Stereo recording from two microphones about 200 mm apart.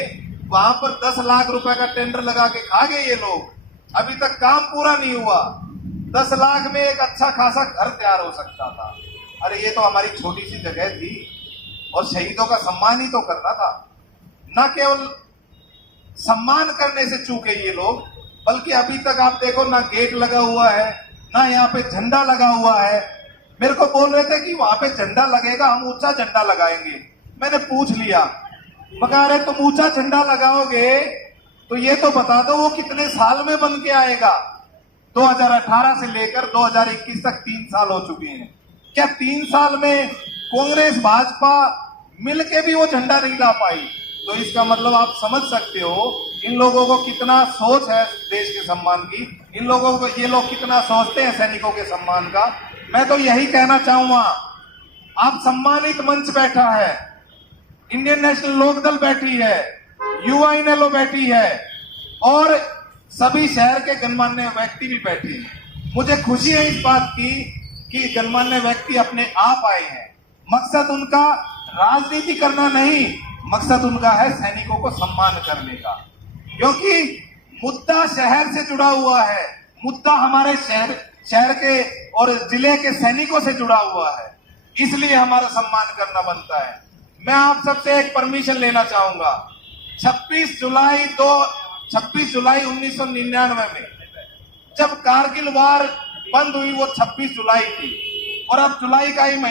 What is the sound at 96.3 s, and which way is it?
A man's voice, 25° left (ahead or behind).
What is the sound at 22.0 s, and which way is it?
A man's voice, 20° left (ahead or behind).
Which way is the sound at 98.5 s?
25° left (ahead or behind).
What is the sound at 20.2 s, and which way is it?
A man's voice, 20° left (ahead or behind).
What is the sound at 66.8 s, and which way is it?
A man's voice, 20° left (ahead or behind).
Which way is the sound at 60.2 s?
25° left (ahead or behind).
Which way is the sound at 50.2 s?
25° left (ahead or behind).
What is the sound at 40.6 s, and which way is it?
Speech, 25° left (ahead or behind).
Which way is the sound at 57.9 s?
25° left (ahead or behind).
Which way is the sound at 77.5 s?
20° left (ahead or behind).